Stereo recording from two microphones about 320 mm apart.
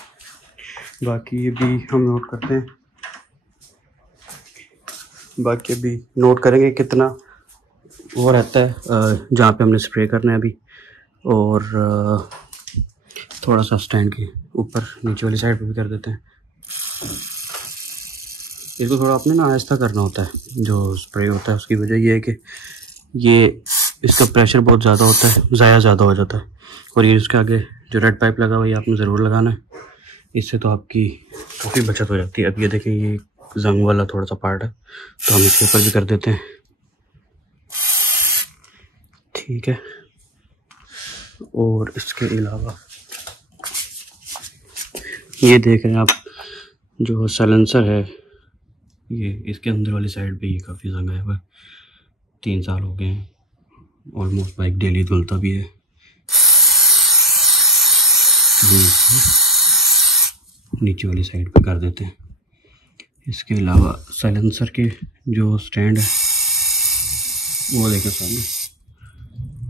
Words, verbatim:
बाकी अभी हम नोट करते हैं, बाकी अभी नोट करेंगे कितना वो रहता है जहाँ पे हमने स्प्रे करना है अभी। और थोड़ा सा स्टैंड के ऊपर नीचे वाली साइड पे भी कर देते हैं। इसको थोड़ा अपने ना आहिस्ता करना होता है जो स्प्रे होता है। उसकी वजह ये है कि ये इसका प्रेशर बहुत ज़्यादा होता है, ज़ाया ज़्यादा हो जाता है। और ये उसके आगे जो रेड पाइप लगा हुआ है आपने ज़रूर लगाना है, इससे तो आपकी काफ़ी बचत हो जाती है। अब ये देखें ये जंग वाला थोड़ा सा पार्ट है तो हम इसके ऊपर भी कर देते हैं, ठीक है। और इसके अलावा ये देख रहे हैं आप जो साइलेंसर है, ये इसके अंदर वाली साइड पे ये काफ़ी जंग आया हुआ है। तीन साल हो गए हैं ऑलमोस्ट, बाइक डेली धुलता भी है। नीचे वाली साइड पे कर देते हैं। इसके अलावा साइलेंसर के जो स्टैंड है वो देखें सामने,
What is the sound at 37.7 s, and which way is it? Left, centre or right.
Spray, centre.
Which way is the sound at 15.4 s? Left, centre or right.
Right.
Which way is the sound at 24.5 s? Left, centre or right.
Right.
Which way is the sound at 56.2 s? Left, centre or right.
Centre.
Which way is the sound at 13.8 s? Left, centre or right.
Centre.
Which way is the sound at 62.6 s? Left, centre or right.
Right.